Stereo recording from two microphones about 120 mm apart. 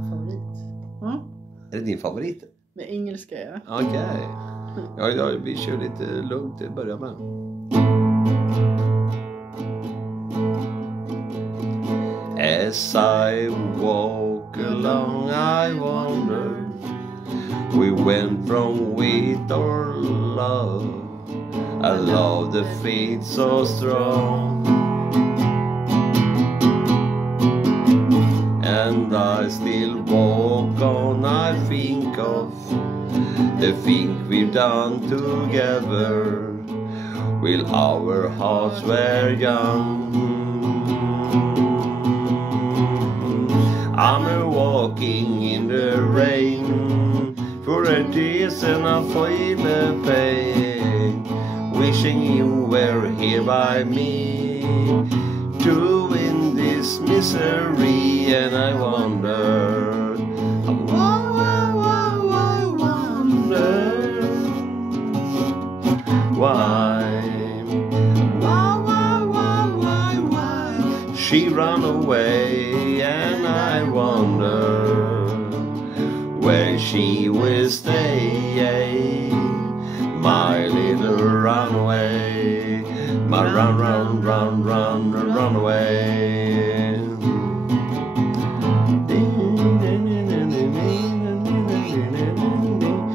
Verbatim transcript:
Favorit. Mm. Är det din favorit? Med engelska, ja. Okej. Okay. Ja, ja, vi kör lite lugnt till att börja med. As I walk along I wonder, we went from wheat or love. I love the feet so strong, and I still walk on. I think of the things we've done together, while our hearts were young. I'm walking in the rain, for a reason I feel the pain, wishing you were here by me, true in this misery. And I wonder, I wonder why, why, why, why, why, why she ran away. And I wonder where she will stay, my little runaway, my run, run, run, run, run away.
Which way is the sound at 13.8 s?
20° left (ahead or behind).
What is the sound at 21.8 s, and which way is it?
Speech, 20° left (ahead or behind).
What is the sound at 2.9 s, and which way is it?
Speech, 15° left (ahead or behind).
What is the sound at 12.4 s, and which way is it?
Music, 25° left (ahead or behind).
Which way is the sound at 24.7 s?
10° right (ahead or behind).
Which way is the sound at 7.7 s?
10° right (ahead or behind).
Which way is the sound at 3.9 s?
25° left (ahead or behind).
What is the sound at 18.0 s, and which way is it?
Speech, 25° left (ahead or behind).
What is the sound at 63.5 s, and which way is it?
Music, 20° left (ahead or behind).